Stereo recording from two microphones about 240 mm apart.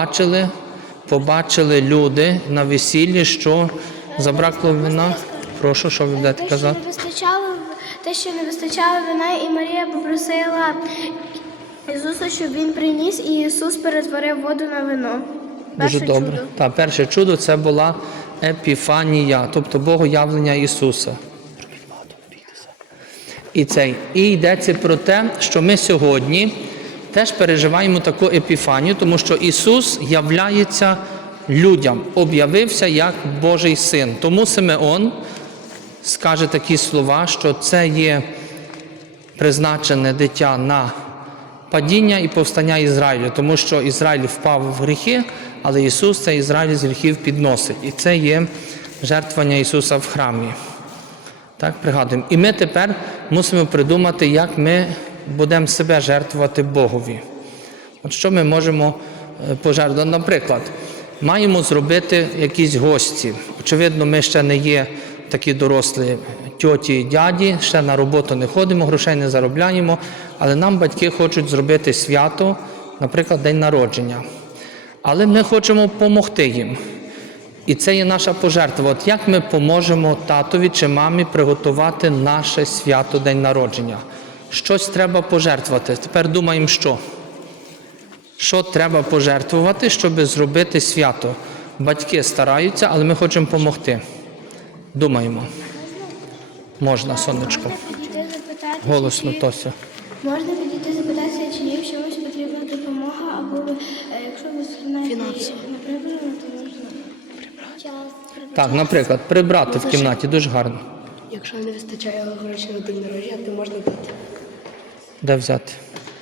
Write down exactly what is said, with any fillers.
Побачили, побачили люди на весіллі, що забракло вина. Прошу, що ви будете казати? Те, що не вистачало, те, що не вистачало вина, і Марія попросила Ісуса, щоб він приніс, і Ісус перетворив воду на вино. Перше Дуже добре. Чудо. Так, перше чудо – це була епіфанія, тобто Богоявлення Ісуса. І, цей. і йдеться про те, що ми сьогодні теж переживаємо таку епіфанію, тому що Ісус являється людям, об'явився як Божий Син. Тому Симеон скаже такі слова, що це є призначене дитя на падіння і повстання Ізраїлю, тому що Ізраїль впав в гріхи, але Ісус цей Ізраїль з гріхів підносить. І це є жертвування Ісуса в храмі. Так, пригадуємо. І ми тепер мусимо придумати, як ми будемо себе жертвувати Богові. От що ми можемо пожертвувати? Наприклад, маємо зробити якісь гості. Очевидно, ми ще не є такі дорослі тьоті, дяді, ще на роботу не ходимо, грошей не заробляємо, але нам батьки хочуть зробити свято, наприклад, день народження. Але ми хочемо допомогти їм. І це є наша пожертва. От як ми поможемо татові чи мамі приготувати наше свято, день народження? Щось треба пожертвувати. Тепер думаємо, що? Що треба пожертвувати, щоб зробити свято? Батьки стараються, але ми хочемо допомогти. Думаємо. Можна, сонечко. Голосно, Тося. Можна підійти запитатися, чи є в чомусь потрібна допомога, або якщо ви знаєте, наприклад, то можна. Так, наприклад, прибрати в кімнаті, дуже гарно. Якщо не вистачає грошей на день народження, то можна дати. Де взяти?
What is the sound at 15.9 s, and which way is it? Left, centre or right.
Speech, right.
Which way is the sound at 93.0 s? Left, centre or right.
Right.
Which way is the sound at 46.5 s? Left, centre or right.
Right.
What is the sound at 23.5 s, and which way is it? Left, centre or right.
A man's voice, right.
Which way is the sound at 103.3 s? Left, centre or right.
Left.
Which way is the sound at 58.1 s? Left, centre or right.
Right.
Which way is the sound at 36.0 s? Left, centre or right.
Right.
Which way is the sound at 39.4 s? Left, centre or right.
Right.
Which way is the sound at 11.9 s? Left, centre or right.
Centre.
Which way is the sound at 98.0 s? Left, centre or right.
Centre.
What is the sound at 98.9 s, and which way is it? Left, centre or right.
A man's voice, right.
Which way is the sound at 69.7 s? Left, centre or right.
Right.